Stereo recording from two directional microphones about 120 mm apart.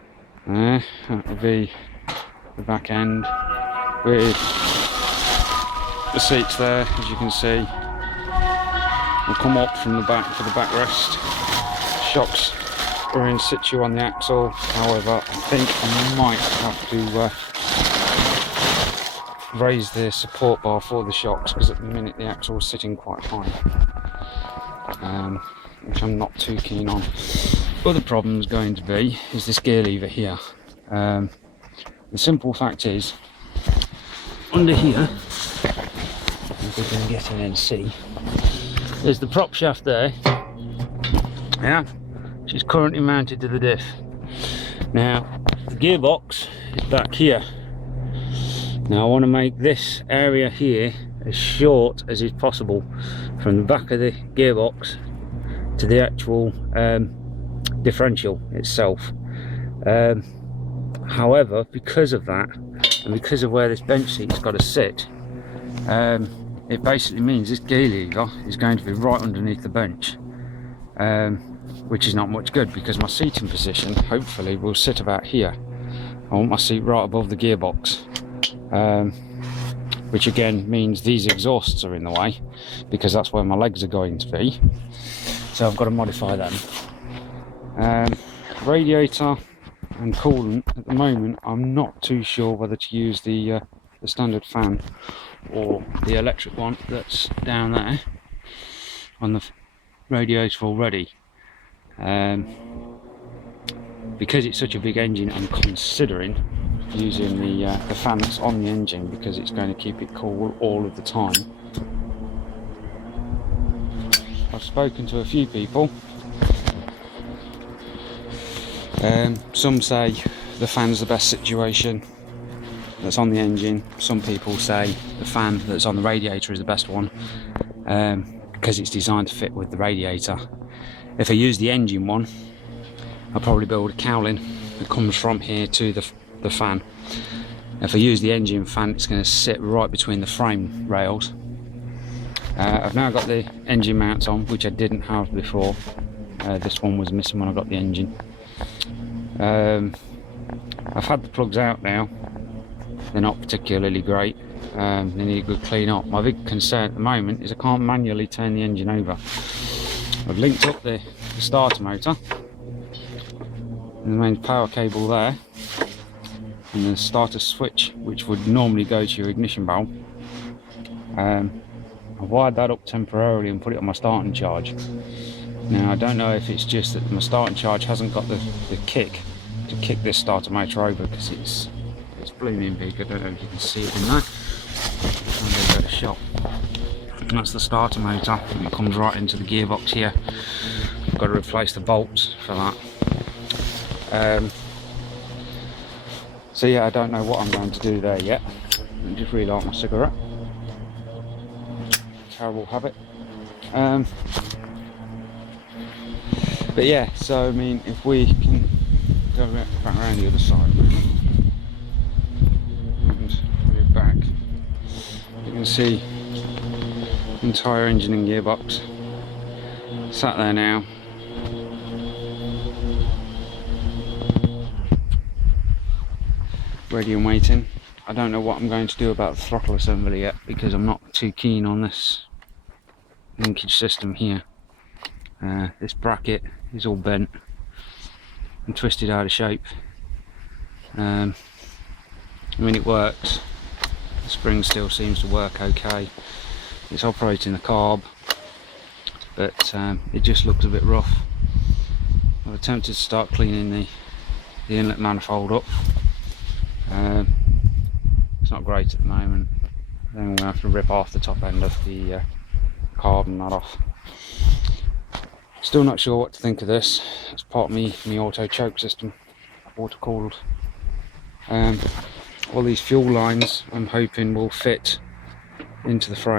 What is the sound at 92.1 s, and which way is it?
Speech, 35° left (ahead or behind).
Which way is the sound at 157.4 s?
50° left (ahead or behind).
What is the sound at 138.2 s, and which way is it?
Speech, 30° left (ahead or behind).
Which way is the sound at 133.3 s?
45° left (ahead or behind).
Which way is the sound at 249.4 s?
35° left (ahead or behind).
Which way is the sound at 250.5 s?
50° left (ahead or behind).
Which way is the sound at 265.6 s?
40° left (ahead or behind).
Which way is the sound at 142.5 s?
50° left (ahead or behind).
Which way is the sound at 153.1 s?
50° left (ahead or behind).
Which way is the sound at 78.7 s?
50° left (ahead or behind).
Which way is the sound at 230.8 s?
30° left (ahead or behind).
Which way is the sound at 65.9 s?
40° left (ahead or behind).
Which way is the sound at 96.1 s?
40° left (ahead or behind).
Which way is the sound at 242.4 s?
55° left (ahead or behind).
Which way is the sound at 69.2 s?
45° left (ahead or behind).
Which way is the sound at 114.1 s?
50° left (ahead or behind).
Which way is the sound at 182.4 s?
45° left (ahead or behind).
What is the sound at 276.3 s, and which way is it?
Speech, 50° left (ahead or behind).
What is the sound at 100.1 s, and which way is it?
Speech, 50° left (ahead or behind).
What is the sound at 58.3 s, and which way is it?
Speech, 40° left (ahead or behind).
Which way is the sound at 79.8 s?
60° left (ahead or behind).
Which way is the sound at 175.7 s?
55° left (ahead or behind).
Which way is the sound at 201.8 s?
45° left (ahead or behind).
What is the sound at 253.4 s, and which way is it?
Speech, 45° left (ahead or behind).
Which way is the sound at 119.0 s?
50° left (ahead or behind).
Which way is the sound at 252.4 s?
45° left (ahead or behind).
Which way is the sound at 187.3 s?
20° left (ahead or behind).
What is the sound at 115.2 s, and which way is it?
Speech, 45° left (ahead or behind).